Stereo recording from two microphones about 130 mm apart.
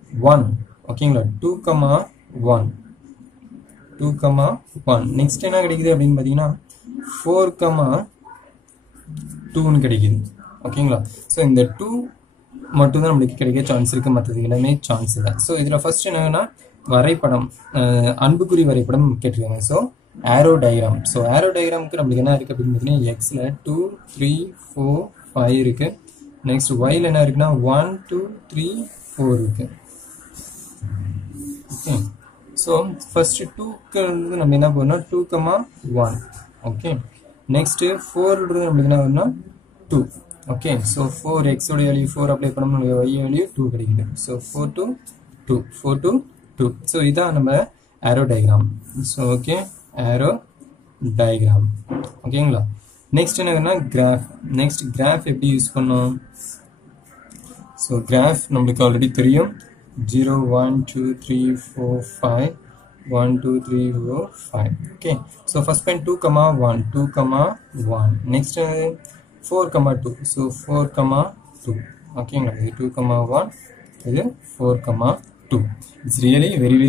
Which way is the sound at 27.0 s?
60° right (ahead or behind).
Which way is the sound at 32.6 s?
45° right (ahead or behind).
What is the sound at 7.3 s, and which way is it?
Speech, 55° right (ahead or behind).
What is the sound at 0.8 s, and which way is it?
Speech, 55° right (ahead or behind).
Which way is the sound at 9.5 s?
55° right (ahead or behind).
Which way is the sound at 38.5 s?
55° right (ahead or behind).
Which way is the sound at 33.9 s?
55° right (ahead or behind).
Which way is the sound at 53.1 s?
60° right (ahead or behind).